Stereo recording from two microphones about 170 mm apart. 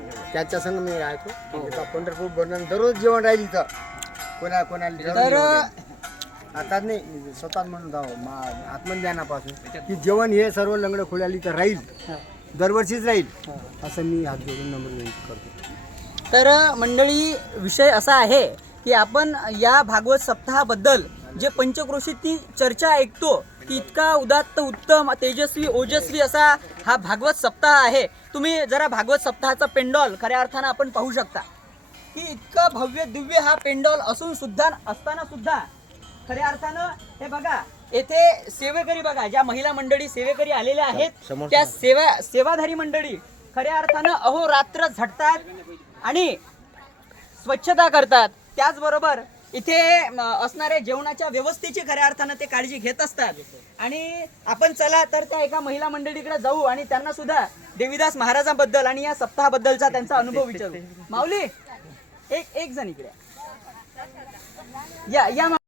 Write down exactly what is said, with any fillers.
त्याच्या संग मी राहतो. पंढरपूर बंधन दररोज जेवण राहील इथं कोणा कोणाला आता नाही स्वतः म्हणून आत्मज्ञानापासून की जेवण हे सर्व लंगडं खोल्याला इथं राहील, दरवर्षीच राहील असं मी हात जोडून नम्र विनंती करतो. तर मंडळी विषय असा आहे की आपण या भागवत सप्ताहाबद्दल जे पंचक्रोशीतली चर्चा ऐकतो की इतका उदात्त उत्तम तेजस्वी ओजस्वी असा हा भागवत सप्ताह आहे. तुम्ही जरा भागवत सप्ताहाचा पेंडॉल खऱ्या अर्थानं आपण पाहू शकता की इतका भव्य दिव्य हा पेंडॉल असून सुद्धा असताना सुद्धा खऱ्या अर्थानं हे बघा येथे सेवेकरी बघा, ज्या महिला मंडळी सेवेकरी आलेल्या आहेत त्या सेवा सेवाधारी मंडळी खऱ्या अर्थानं अहोरात्र झटतात आणि स्वच्छता करतात. त्याचबरोबर इथे असणाऱ्या जेवणाच्या व्यवस्थेची खऱ्या अर्थानं ते काळजी घेत असतात. आणि आपण चला तर त्या एका महिला मंडळीकडे जाऊ आणि त्यांना सुद्धा देवीदास महाराजांबद्दल आणि या सप्ताहाबद्दलचा त्यांचा अनुभव विचारू. माऊली एक एक जण इकडे या या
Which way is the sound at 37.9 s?
15° right (ahead or behind).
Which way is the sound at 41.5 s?
30° right (ahead or behind).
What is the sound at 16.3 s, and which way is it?
Speech, 25° right (ahead or behind).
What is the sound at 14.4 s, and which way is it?
Speech, 40° left (ahead or behind).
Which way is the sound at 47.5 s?
10° right (ahead or behind).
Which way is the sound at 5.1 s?
25° right (ahead or behind).